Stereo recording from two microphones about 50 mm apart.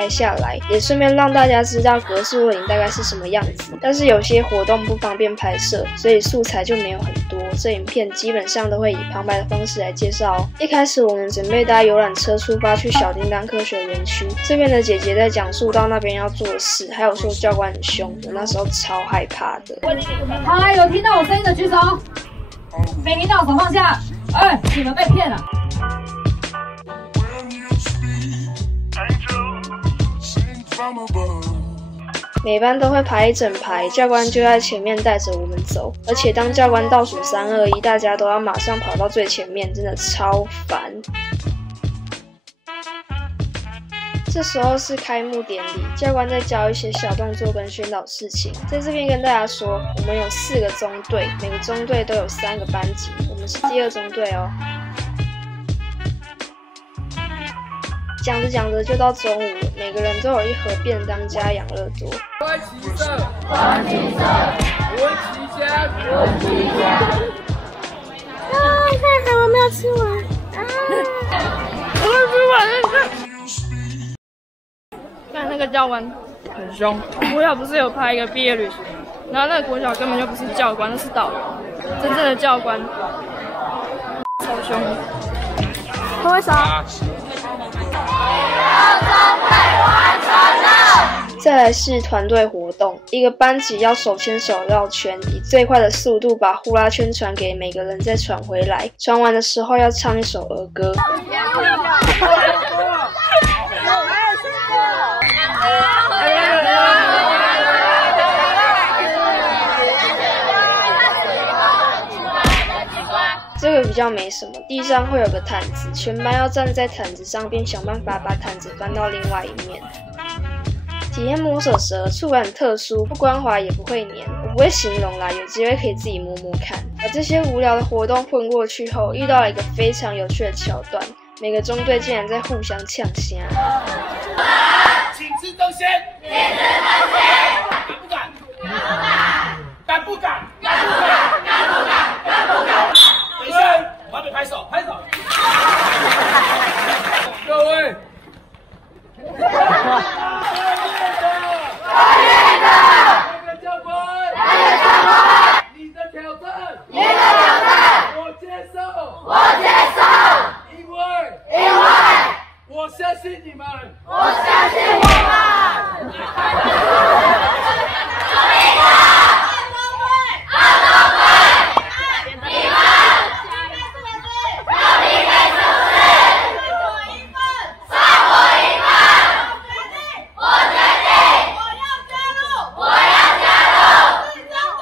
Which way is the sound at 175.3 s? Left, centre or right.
Centre.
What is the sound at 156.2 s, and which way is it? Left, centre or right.
Battle cry, centre.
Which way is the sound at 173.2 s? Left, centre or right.
Centre.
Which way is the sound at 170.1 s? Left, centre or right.
Centre.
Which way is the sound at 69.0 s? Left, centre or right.
Left.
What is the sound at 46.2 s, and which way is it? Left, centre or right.
Speech, centre.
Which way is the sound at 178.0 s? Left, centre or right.
Centre.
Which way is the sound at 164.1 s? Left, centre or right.
Right.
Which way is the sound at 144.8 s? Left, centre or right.
Centre.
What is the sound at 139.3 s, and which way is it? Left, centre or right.
Chuckle, centre.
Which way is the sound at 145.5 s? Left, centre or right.
Right.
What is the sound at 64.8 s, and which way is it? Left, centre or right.
Speech, right.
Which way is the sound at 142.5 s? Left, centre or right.
Centre.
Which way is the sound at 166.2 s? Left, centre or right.
Centre.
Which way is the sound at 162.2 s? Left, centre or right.
Centre.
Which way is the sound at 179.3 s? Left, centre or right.
Centre.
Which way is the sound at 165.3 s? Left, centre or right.
Centre.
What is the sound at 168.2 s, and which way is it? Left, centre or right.
Crowd, right.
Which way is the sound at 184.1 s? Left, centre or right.
Centre.